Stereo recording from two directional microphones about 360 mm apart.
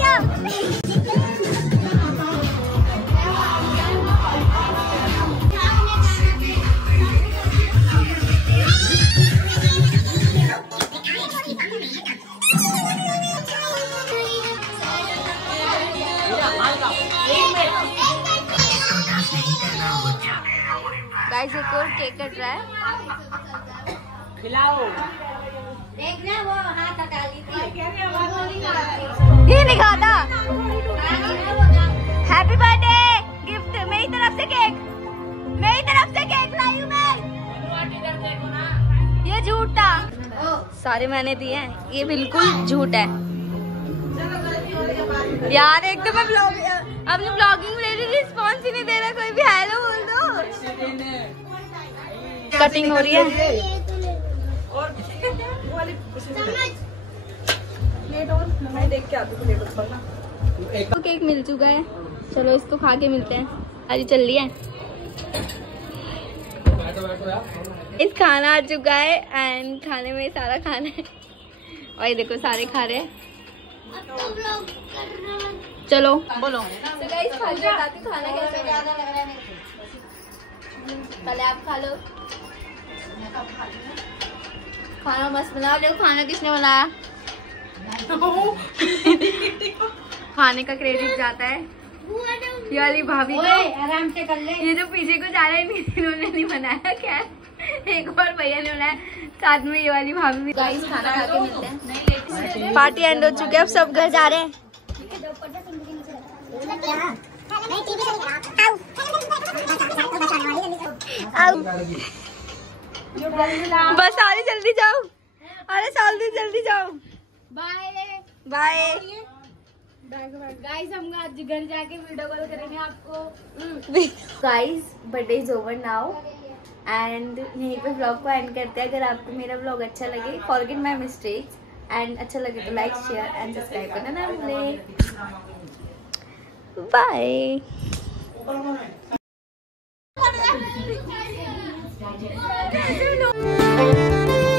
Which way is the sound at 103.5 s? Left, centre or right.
Centre.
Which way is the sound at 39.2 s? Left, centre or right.
Centre.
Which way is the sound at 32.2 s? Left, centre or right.
Centre.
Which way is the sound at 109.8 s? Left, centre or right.
Centre.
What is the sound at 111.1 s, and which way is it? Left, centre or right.
A woman's voice, centre.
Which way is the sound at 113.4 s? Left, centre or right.
Centre.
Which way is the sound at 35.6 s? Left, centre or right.
Centre.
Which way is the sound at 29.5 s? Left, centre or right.
Centre.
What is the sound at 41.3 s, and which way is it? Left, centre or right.
A child's voice, centre.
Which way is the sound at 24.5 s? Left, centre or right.
Right.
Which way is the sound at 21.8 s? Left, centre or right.
Centre.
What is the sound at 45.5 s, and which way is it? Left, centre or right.
Music, centre.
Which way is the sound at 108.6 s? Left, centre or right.
Centre.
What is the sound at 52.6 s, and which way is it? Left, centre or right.
A child's voice, centre.